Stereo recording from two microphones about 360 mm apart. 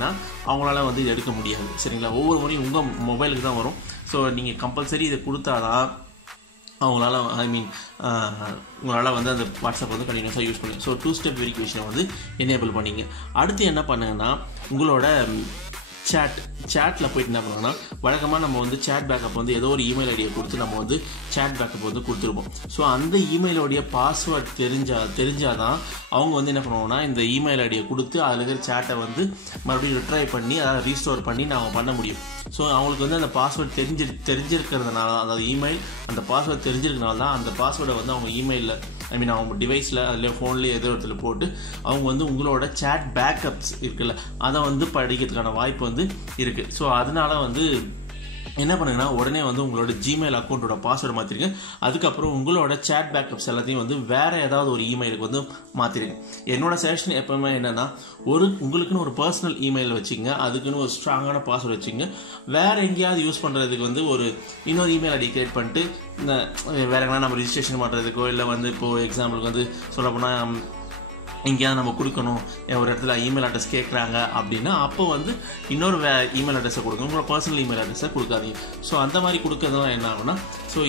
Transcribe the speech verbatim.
அவங்களால வந்து இது எடுக்க முடியாது. சரிங்களா, ஒவ்வொரு முறையும் உங்கள் மொபைலுக்கு தான் வரும். ஸோ நீங்கள் கம்பல்சரி இதை கொடுத்தாதான் அவங்களால ஐ மீன் உங்களால் வந்து அந்த வாட்ஸ்அப் வந்து கண்டினியூஸாக யூஸ் பண்ணுங்க. ஸோ டூ ஸ்டெப் வெரிஃபிகேஷனை வந்து எனேபிள் பண்ணிங்க. அடுத்து என்ன பண்ணுங்கன்னா உங்களோட சேட் சேட்டில் போய்ட்டு என்ன பண்ணுவோம்னா வழக்கமாக நம்ம வந்து சேட் பேக்கப் வந்து ஏதோ ஒரு இமெயில் ஐடியை கொடுத்து நம்ம வந்து சேட் பேக்கப் வந்து கொடுத்துருப்போம். ஸோ அந்த இமெயிலோடைய பாஸ்வேர்ட் தெரிஞ்சா தெரிஞ்சாதான் அவங்க வந்து என்ன பண்ணுவோம்னா இந்த இமெயில் ஐடியை கொடுத்து அதில் இருக்கிற சேட்டை வந்து மறுபடியும் ரிட்ரை பண்ணி அதாவது ரீஸ்டோர் பண்ணி நாங்கள் பண்ண முடியும். ஸோ அவங்களுக்கு வந்து அந்த பாஸ்வேர்ட் தெரிஞ்சு தெரிஞ்சிருக்கிறதுனால அதாவது இமெயில் அந்த பாஸ்வேர்ட் தெரிஞ்சிருக்கனால தான் அந்த பாஸ்வேர்டை வந்து அவங்க இமெயிலில் ஐ மீன் அவங்க டிவைஸில் அதில் ஃபோன்லேயே ஏதோ இடத்துல போட்டு அவங்க வந்து உங்களோட சேட் பேக்கப்ஸ் இருக்குல்ல அதை வந்து படிக்கிறதுக்கான வாய்ப்பு வந்து இருக்குது. ஸோ அதனால வந்து என்ன பண்ணுங்கன்னா உடனே வந்து உங்களோட ஜிமெயில் அக்கௌண்ட்டோட பாஸ்வேர்டு மாற்றிருங்க. அதுக்கப்புறம் உங்களோட சேட் பேக்கப்ஸ் எல்லாத்தையும் வந்து வேறு ஏதாவது ஒரு இமெயிலுக்கு வந்து மாற்றிருங்க. என்னோட சஜஷன் எப்பவுமே என்னென்னா ஒரு உங்களுக்குன்னு ஒரு பர்சனல் இமெயில் வச்சுங்க, அதுக்குன்னு ஒரு ஸ்ட்ராங்கான பாஸ்வேர்டு வச்சுங்க. வேறு எங்கேயாவது யூஸ் பண்ணுறதுக்கு வந்து ஒரு இன்னொரு இமெயில் ஐடி கிரியேட் பண்ணிட்டு இந்த வேறு எங்கன்னா நம்ம ரிஜிஸ்ட்ரேஷன் பண்ணுறதுக்கோ இல்லை வந்து இப்போது எக்ஸாம்பிளுக்கு வந்து சொல்லப்போனால் எங்கேயாவது நம்ம கொடுக்கணும் ஒரு இடத்துல இமெயில் அட்ரஸ் கேட்குறாங்க அப்படின்னா அப்போ வந்து இன்னொரு வே இமெயில் அட்ரஸை கொடுங்க, உங்களோட பர்சனல் இமெயில் அட்ரஸை கொடுக்காதீங்க. ஸோ அந்த மாதிரி கொடுக்கறதுலாம் என்ன ஆகும்னா ஸோ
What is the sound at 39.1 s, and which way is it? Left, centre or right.
A man's voice, centre.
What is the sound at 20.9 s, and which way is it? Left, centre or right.
A man's voice, centre.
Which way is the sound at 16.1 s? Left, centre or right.
Centre.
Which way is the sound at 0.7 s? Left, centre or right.
Centre.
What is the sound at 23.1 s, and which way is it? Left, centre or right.
A man's voice, centre.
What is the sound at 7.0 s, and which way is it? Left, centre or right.
Speech, centre.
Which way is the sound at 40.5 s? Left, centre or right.
Centre.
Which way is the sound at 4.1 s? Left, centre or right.
Centre.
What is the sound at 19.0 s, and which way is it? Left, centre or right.
Speech, centre.